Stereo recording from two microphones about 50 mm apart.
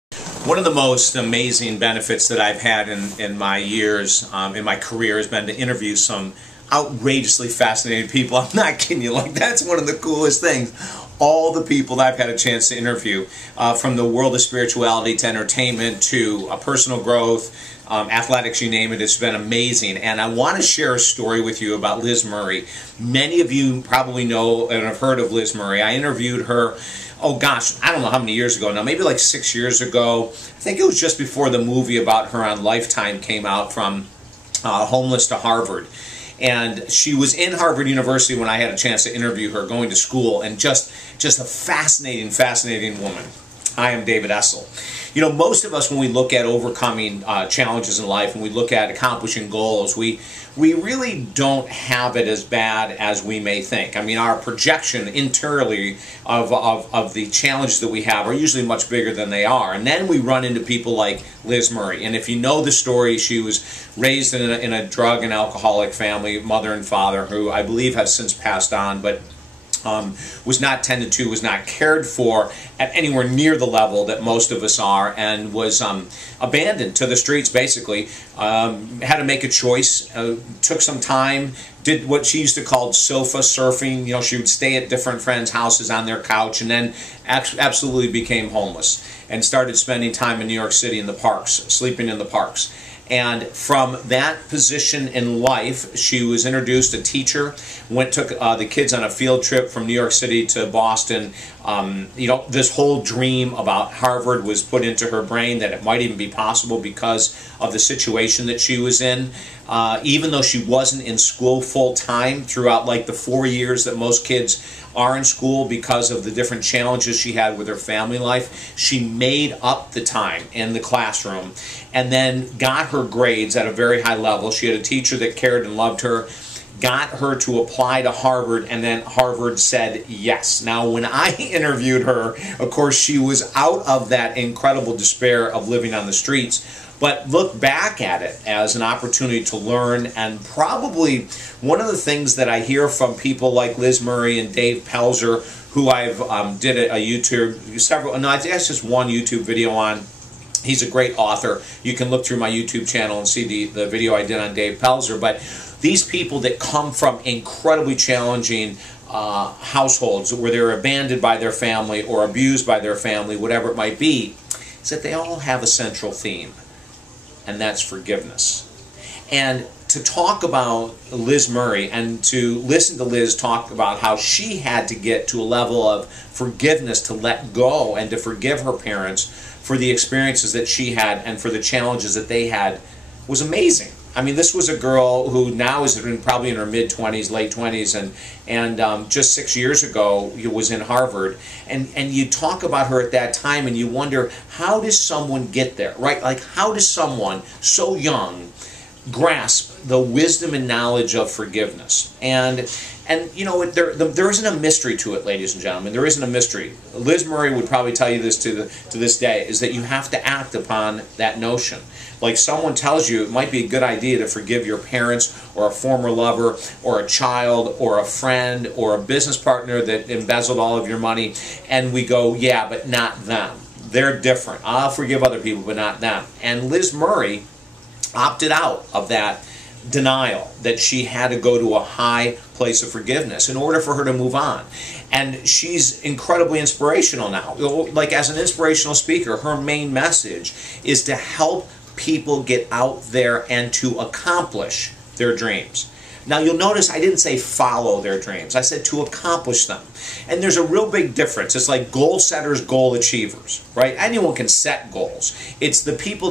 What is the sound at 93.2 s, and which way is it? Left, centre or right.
Speech, centre.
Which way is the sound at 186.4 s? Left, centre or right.
Centre.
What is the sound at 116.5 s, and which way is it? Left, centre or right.
Speech, centre.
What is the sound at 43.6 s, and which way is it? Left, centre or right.
Speech, centre.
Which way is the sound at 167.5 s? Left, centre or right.
Centre.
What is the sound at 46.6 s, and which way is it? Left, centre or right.
Speech, centre.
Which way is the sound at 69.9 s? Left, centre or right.
Centre.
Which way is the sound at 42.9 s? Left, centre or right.
Centre.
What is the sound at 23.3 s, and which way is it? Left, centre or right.
Speech, centre.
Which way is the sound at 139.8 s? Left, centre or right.
Centre.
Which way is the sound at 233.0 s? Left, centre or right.
Centre.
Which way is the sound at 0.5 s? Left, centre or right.
Centre.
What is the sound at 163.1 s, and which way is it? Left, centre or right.
Speech, centre.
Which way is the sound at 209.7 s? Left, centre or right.
Centre.